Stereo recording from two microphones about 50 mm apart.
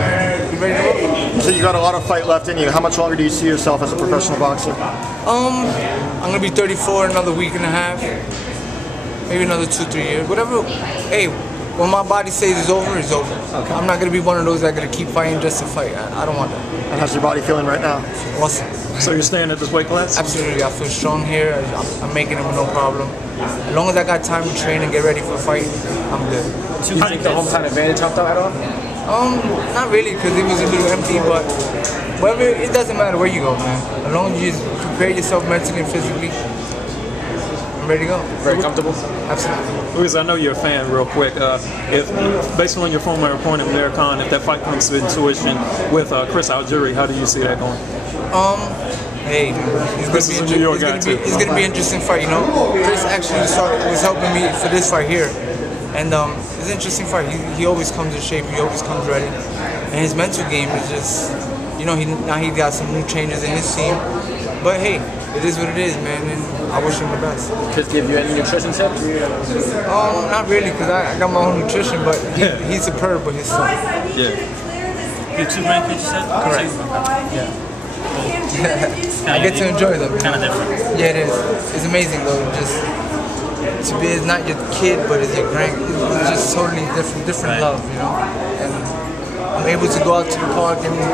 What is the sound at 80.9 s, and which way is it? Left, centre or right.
Speech, centre.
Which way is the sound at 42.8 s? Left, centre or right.
Left.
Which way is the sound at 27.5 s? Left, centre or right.
Left.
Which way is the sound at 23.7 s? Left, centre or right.
Centre.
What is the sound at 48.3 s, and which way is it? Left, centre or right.
Speech, centre.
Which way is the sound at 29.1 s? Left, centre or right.
Centre.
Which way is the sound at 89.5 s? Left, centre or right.
Centre.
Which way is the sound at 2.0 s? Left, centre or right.
Centre.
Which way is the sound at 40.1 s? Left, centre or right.
Left.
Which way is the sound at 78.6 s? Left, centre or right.
Centre.